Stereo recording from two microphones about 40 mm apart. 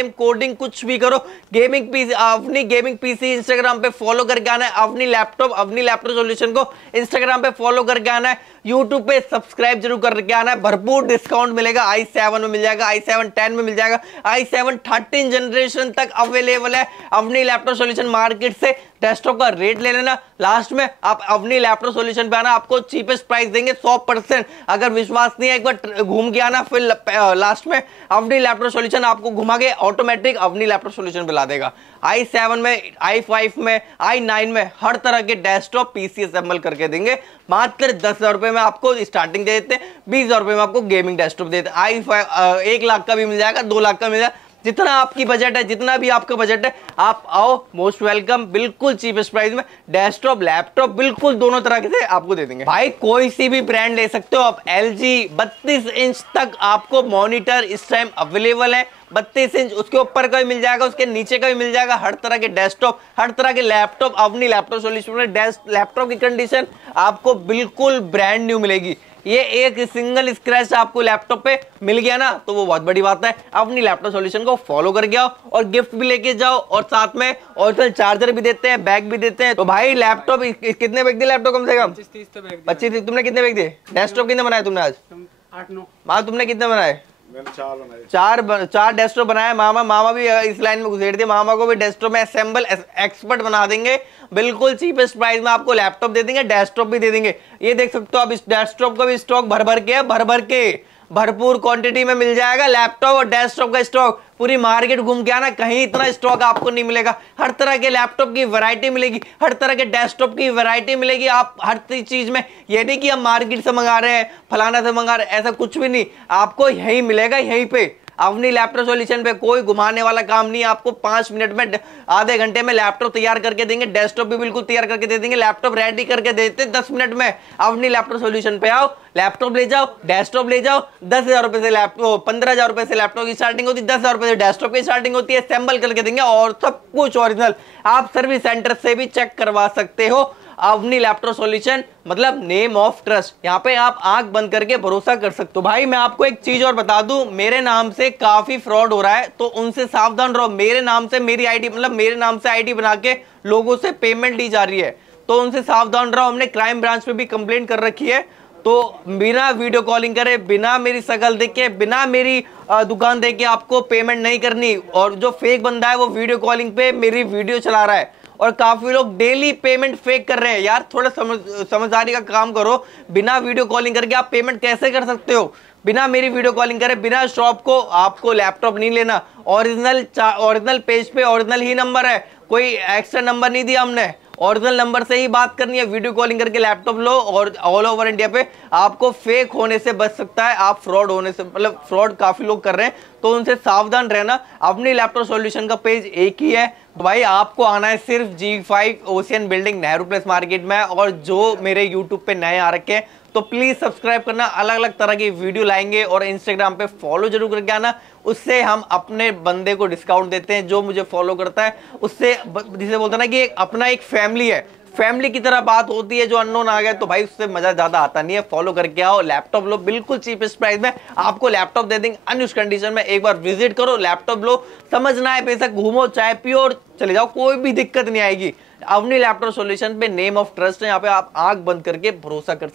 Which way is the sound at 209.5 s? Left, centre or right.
Centre.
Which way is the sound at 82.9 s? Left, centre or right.
Left.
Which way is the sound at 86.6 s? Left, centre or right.
Left.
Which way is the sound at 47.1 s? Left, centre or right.
Centre.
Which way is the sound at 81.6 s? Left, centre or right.
Left.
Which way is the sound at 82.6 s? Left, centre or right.
Left.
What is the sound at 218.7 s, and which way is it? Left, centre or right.
A man's voice, centre.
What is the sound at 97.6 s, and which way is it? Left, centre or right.
Speech, right.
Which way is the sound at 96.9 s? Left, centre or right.
Centre.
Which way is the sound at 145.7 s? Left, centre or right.
Right.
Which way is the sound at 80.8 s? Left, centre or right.
Left.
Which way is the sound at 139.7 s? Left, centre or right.
Centre.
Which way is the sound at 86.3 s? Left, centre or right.
Left.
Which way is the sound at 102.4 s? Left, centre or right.
Left.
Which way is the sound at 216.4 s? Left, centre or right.
Centre.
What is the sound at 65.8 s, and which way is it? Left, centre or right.
Speech, centre.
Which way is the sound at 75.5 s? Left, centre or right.
Right.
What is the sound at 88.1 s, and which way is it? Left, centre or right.
Speech, right.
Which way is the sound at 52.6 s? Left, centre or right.
Centre.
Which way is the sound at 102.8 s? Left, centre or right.
Centre.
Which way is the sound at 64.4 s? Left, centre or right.
Left.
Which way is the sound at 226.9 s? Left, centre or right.
Centre.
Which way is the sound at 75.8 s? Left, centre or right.
Centre.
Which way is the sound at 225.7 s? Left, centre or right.
Right.